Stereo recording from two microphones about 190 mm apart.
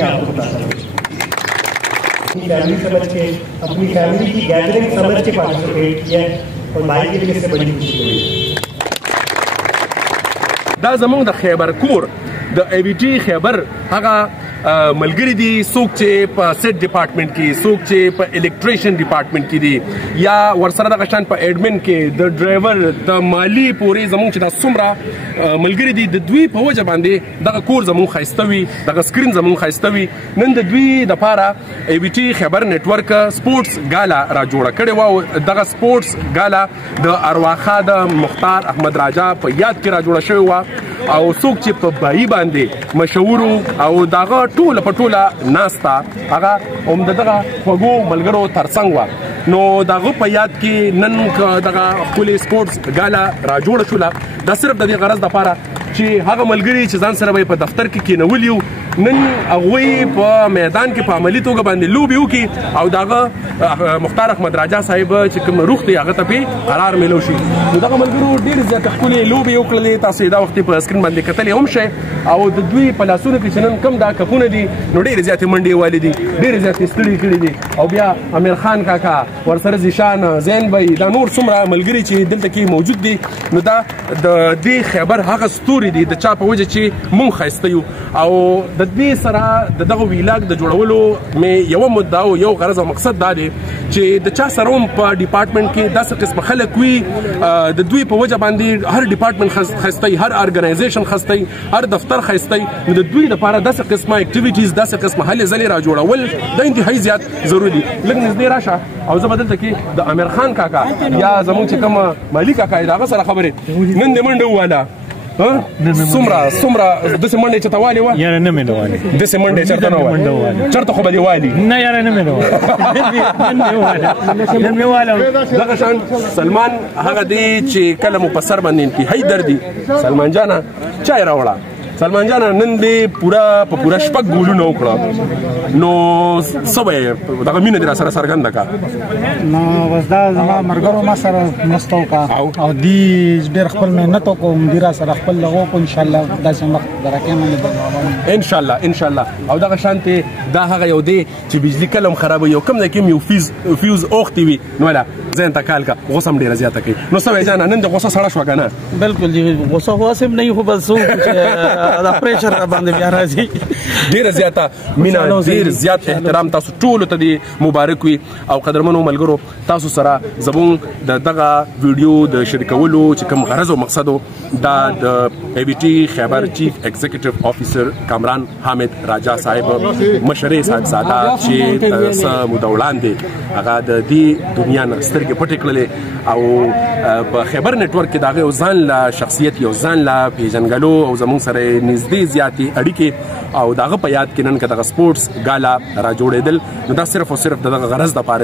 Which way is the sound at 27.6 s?
10° right (ahead or behind).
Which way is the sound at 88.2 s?
10° right (ahead or behind).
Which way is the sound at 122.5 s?
35° right (ahead or behind).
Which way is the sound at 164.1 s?
30° right (ahead or behind).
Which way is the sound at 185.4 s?
Centre (ahead or behind).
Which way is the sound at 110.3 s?
10° right (ahead or behind).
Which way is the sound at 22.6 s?
35° right (ahead or behind).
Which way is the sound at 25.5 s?
65° right (ahead or behind).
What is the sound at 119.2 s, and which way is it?
A man's voice, 40° right (ahead or behind).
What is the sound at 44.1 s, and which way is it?
Speech, 5° right (ahead or behind).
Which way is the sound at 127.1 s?
10° right (ahead or behind).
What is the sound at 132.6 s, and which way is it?
Speech, 10° right (ahead or behind).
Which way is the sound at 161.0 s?
40° right (ahead or behind).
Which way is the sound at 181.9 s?
10° right (ahead or behind).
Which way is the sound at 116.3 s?
25° right (ahead or behind).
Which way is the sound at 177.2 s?
5° right (ahead or behind).